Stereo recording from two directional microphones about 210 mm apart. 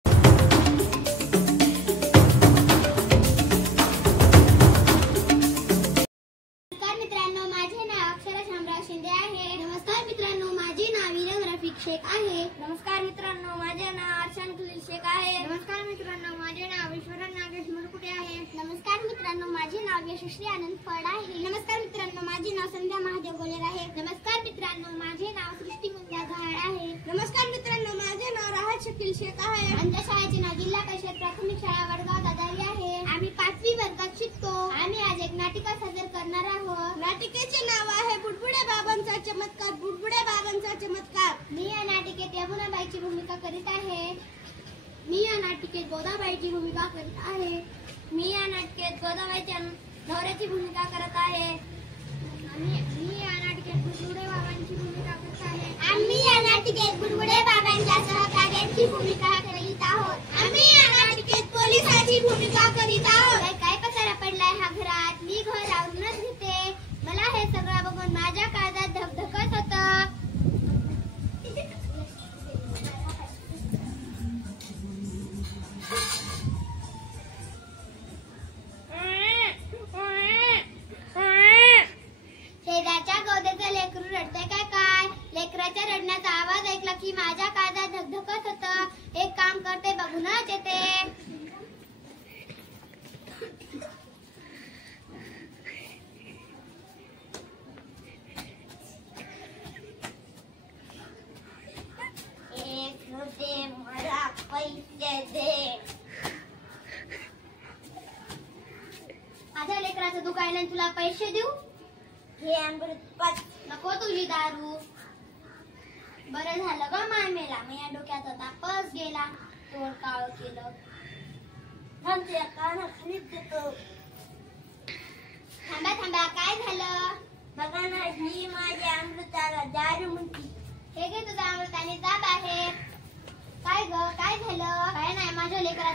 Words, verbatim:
शेख आहे। नमस्कार मित्रांनो, माझे नाव अर्शन खलील शेख आहे। नमस्कार मित्रांनो, माझे नाव ईश्वरन नागेश मुरकुटे आहे। नमस्कार मित्रांनो, माझे नाव यशस्वी आनंद फड आहे। नमस्कार मित्रांनो, माझे नाव संध्या महादेव गोलेर आहे। नमस्कार मित्रांनो, माझे नाव सृष्टी मुंजा घाड आहे। नमस्कार मित्रांनो, माझे नाव राहत शकील शेख आहे। आमच्या शाळेचे नाव जिल्हा परिषद प्राथमिक शाळा वडगाव दादारी आहे। आम्ही पाचवी वर्गात शिकतो। आम्ही आज एक नाटिका सादर करणार आहोत। नाटिकेचे नाव आहे बुडबुडे बाबांचा चमत्कार। बुडबुडे बाबांचा चमत्कार। मी या नाटिकेत यमुनाबाईची भूमिका करीत आहे। मी या नाटिकेत गोदाबाईची भूमिका करीत आहे। मी या नाटिकेत गोदाबाईच्या नवऱ्याची भूमिका करत आहे। मी या नाटिकेत बुडबुडे बाबांची भूमिका करत आहे। आम्ही या नाटिकेत बुडबुडे बाबांच्या सहकार्याची भूमिका करीत आहोत। आम्ही या नाटिकेत पोलिसाची भूमिका करीत आहोत। काय पसारा पडलाय हा घरात, मी घर आवरूनच घेते। मला हे सगळं बघून माझ्या काळजात धगधगत होतं। शेजारच्या गौदेचं लेकरू रडतंय काय काय? लेकराच्या रडण्याचा आवाज ऐकला की माझ्या काळजात धगधगत होतं। एक काम करते, बघूनच येते। एक होते मला पैसे दे। माझ्या लेकराचं दुखायला तुला पैसे देऊ? हे अमृत नको तुझी दारू। बरं झालं ग मामेला, माझ्या डोक्याचा तापच गेला। तोड काळ केलं थांबत्या कानाखाली देतो। थांबा थांबा, काय झालं? बघा ना, ही माझ्या अमृताला दारू म्हणती। हे घे तुझा अमृत आणि जा बाहेर। काय ग, काय झालं? काय नाही, माझ्या लेकरा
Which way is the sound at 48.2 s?
10° right (ahead or behind).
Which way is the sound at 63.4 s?
Centre (ahead or behind).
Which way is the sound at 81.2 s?
30° right (ahead or behind).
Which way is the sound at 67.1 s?
Centre (ahead or behind).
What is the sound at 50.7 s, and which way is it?
Child singing, 10° right (ahead or behind).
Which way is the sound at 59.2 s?
Centre (ahead or behind).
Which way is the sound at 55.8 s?
Centre (ahead or behind).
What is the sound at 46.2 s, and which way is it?
A woman's voice, 15° right (ahead or behind).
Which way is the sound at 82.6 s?
Centre (ahead or behind).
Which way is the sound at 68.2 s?
Centre (ahead or behind).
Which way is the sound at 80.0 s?
15° right (ahead or behind).